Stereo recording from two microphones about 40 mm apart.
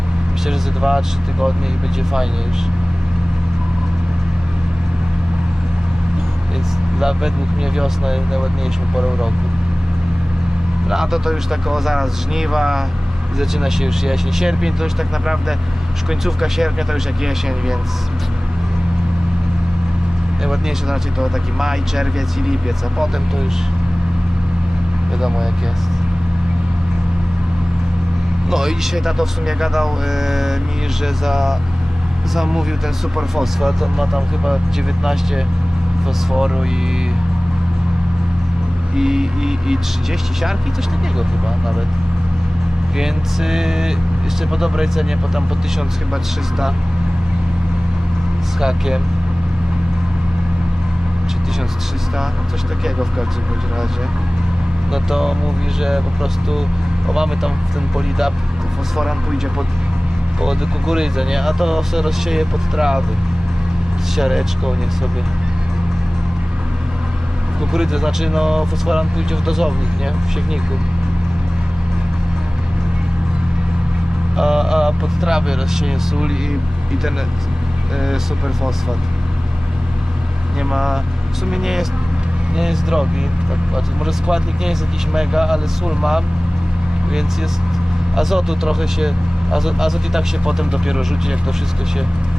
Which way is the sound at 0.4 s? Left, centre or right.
Centre.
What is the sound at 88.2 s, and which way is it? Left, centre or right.
Speech, centre.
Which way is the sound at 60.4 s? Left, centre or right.
Centre.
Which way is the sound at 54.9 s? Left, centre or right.
Centre.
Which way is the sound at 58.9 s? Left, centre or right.
Centre.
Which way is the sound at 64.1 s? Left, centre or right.
Centre.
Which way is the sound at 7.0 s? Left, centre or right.
Centre.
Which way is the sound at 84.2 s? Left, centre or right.
Centre.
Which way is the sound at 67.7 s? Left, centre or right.
Centre.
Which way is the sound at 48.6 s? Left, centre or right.
Centre.